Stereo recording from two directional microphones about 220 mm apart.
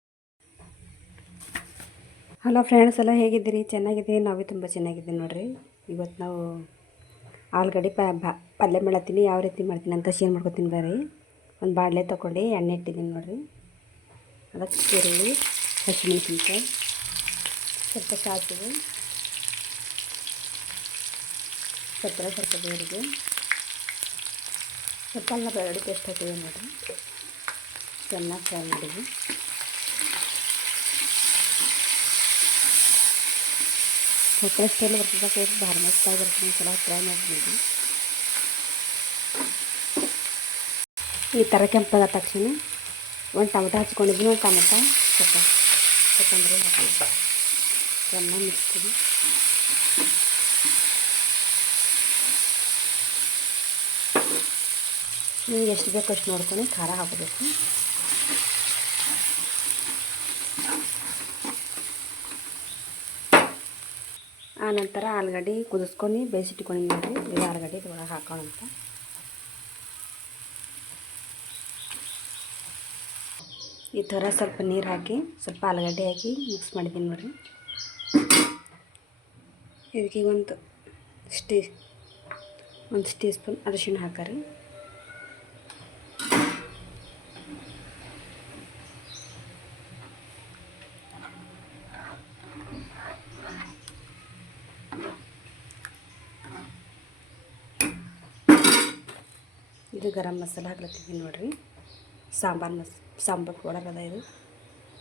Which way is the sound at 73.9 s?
10° left (ahead or behind).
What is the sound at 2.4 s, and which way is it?
A woman's voice, 15° left (ahead or behind).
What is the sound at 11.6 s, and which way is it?
A woman's voice, 20° left (ahead or behind).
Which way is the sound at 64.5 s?
5° left (ahead or behind).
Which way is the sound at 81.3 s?
35° left (ahead or behind).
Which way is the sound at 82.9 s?
20° left (ahead or behind).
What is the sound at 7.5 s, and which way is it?
A woman's voice, 20° left (ahead or behind).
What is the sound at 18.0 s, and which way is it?
Frying, 5° left (ahead or behind).